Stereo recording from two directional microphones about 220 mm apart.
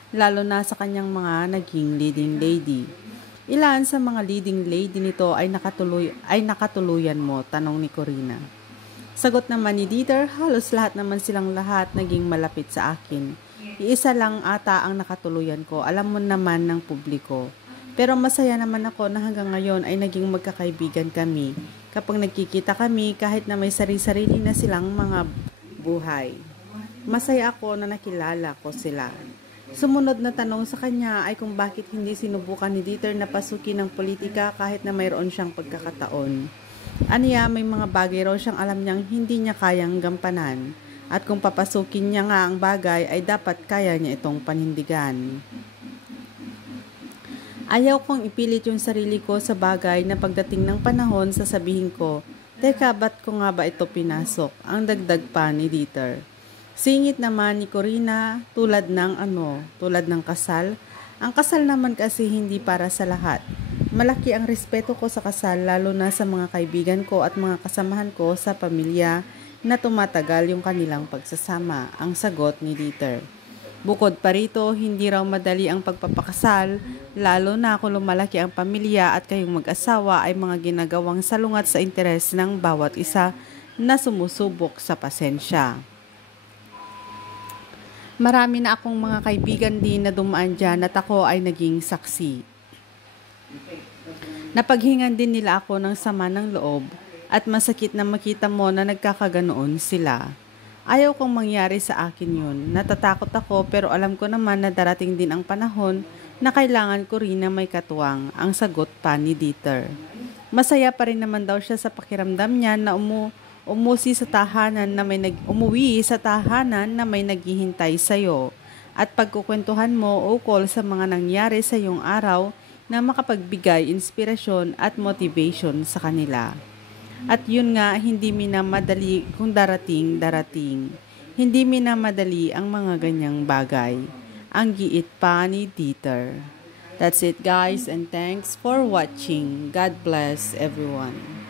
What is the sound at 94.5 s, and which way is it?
A woman's voice, 45° left (ahead or behind).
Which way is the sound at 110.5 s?
45° left (ahead or behind).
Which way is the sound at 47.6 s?
35° left (ahead or behind).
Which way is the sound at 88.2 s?
45° left (ahead or behind).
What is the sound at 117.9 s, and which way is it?
Speech, 45° left (ahead or behind).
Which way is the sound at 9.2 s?
35° left (ahead or behind).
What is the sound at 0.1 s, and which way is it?
A woman's voice, 40° left (ahead or behind).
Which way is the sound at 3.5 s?
40° left (ahead or behind).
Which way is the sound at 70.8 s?
30° left (ahead or behind).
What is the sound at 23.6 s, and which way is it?
A woman's voice, 40° left (ahead or behind).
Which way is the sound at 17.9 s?
35° left (ahead or behind).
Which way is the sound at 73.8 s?
40° left (ahead or behind).